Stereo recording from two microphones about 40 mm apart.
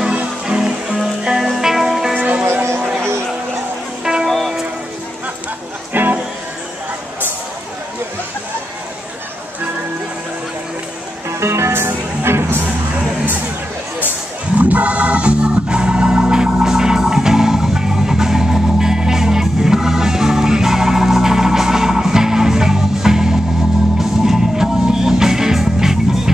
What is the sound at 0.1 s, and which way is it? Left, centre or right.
Music, right.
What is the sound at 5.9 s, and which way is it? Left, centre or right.
Music, right.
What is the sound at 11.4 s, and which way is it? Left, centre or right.
Music, right.